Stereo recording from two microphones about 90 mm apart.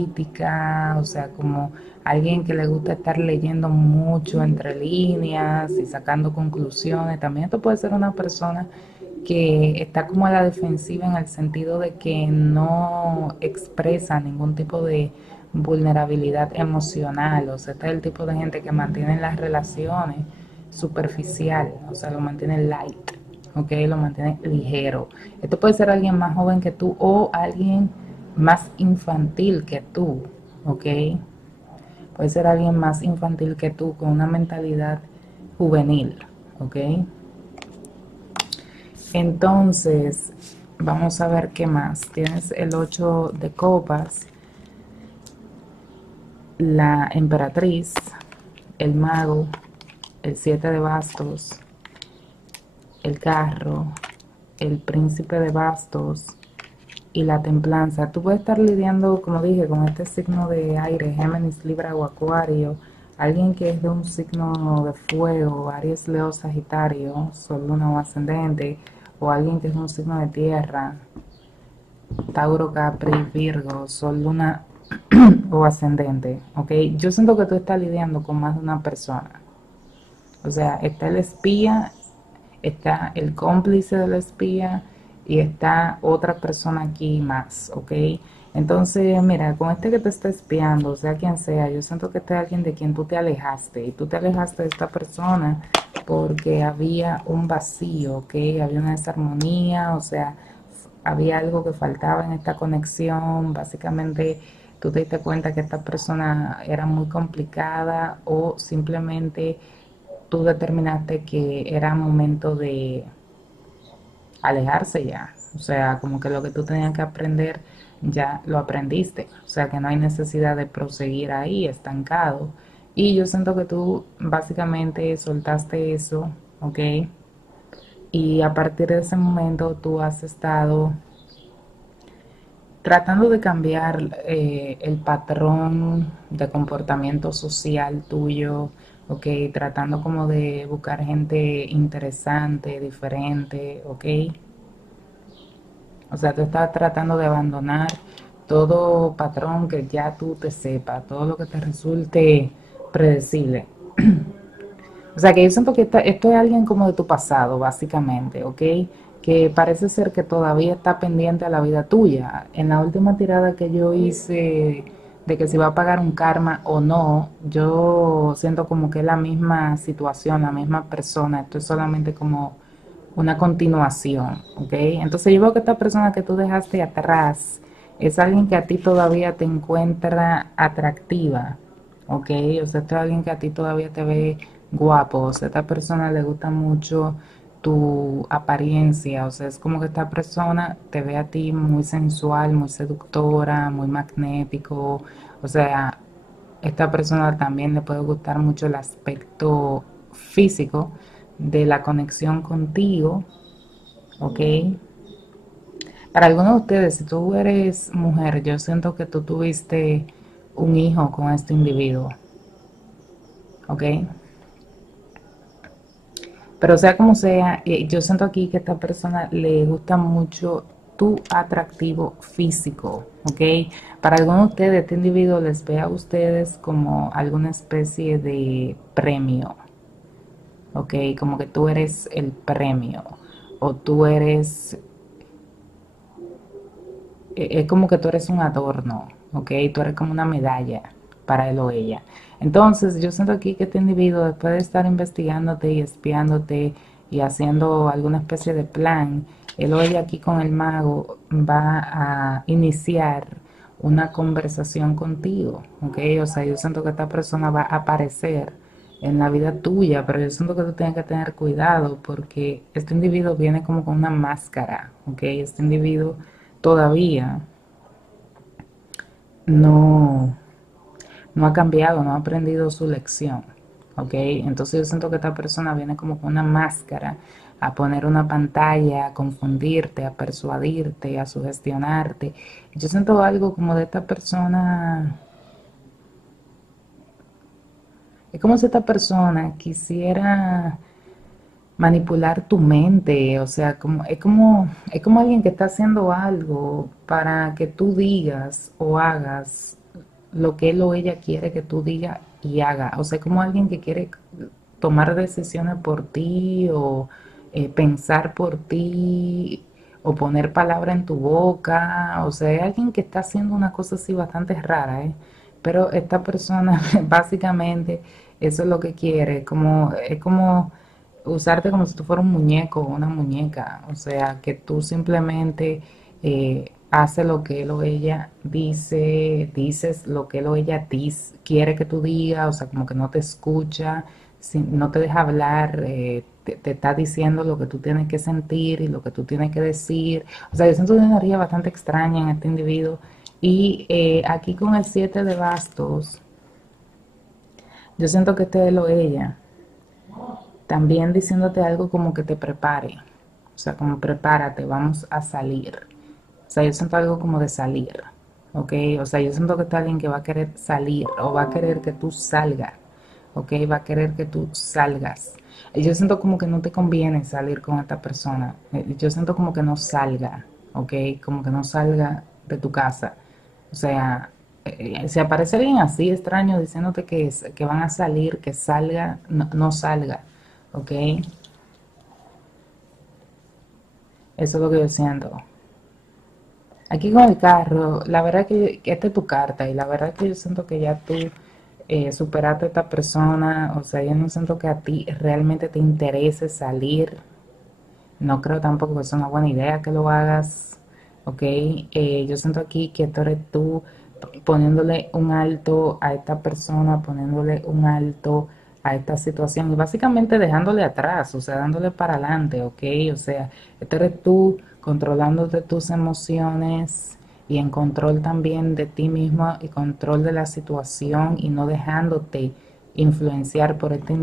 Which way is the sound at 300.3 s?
5° left (ahead or behind).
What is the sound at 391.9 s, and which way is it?
Speech, 15° left (ahead or behind).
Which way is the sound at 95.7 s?
Centre (ahead or behind).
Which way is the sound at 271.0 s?
20° right (ahead or behind).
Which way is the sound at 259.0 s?
20° right (ahead or behind).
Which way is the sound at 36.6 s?
10° left (ahead or behind).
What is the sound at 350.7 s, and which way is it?
Speech, 20° left (ahead or behind).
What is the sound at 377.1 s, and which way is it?
Speech, 5° left (ahead or behind).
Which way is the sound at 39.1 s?
10° left (ahead or behind).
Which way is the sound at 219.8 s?
5° right (ahead or behind).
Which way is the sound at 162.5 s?
20° right (ahead or behind).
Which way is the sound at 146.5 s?
Centre (ahead or behind).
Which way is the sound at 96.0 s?
25° left (ahead or behind).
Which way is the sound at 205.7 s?
20° left (ahead or behind).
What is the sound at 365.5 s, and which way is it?
Speech, 10° left (ahead or behind).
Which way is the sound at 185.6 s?
20° right (ahead or behind).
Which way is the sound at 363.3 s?
5° left (ahead or behind).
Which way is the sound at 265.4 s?
10° right (ahead or behind).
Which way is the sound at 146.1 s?
20° left (ahead or behind).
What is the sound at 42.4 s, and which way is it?
Speech, 15° right (ahead or behind).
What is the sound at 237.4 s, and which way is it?
Speech, 5° left (ahead or behind).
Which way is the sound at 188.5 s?
5° left (ahead or behind).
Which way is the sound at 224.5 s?
Centre (ahead or behind).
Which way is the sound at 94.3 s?
20° left (ahead or behind).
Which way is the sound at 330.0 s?
5° left (ahead or behind).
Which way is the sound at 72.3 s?
Centre (ahead or behind).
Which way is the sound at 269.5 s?
20° right (ahead or behind).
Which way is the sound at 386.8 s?
15° left (ahead or behind).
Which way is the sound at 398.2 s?
10° left (ahead or behind).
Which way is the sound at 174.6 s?
20° right (ahead or behind).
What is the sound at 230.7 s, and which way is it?
Speech, 5° left (ahead or behind).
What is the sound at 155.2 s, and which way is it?
A woman's voice, 15° right (ahead or behind).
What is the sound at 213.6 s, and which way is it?
Speech, 5° left (ahead or behind).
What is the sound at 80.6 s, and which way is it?
Speech, 15° left (ahead or behind).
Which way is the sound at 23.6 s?
5° left (ahead or behind).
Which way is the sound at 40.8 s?
Centre (ahead or behind).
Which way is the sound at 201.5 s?
10° left (ahead or behind).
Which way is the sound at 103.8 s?
10° left (ahead or behind).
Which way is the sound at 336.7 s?
10° right (ahead or behind).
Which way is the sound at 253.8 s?
10° left (ahead or behind).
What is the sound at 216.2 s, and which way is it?
Speech, 15° right (ahead or behind).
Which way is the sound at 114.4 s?
5° left (ahead or behind).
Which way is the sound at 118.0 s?
15° left (ahead or behind).